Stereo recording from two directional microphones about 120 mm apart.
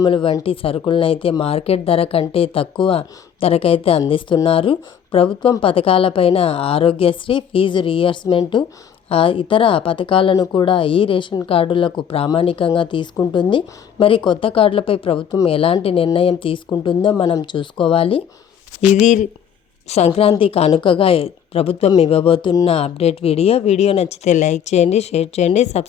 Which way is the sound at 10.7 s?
45° left (ahead or behind).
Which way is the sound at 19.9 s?
60° left (ahead or behind).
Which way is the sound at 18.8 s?
90° left.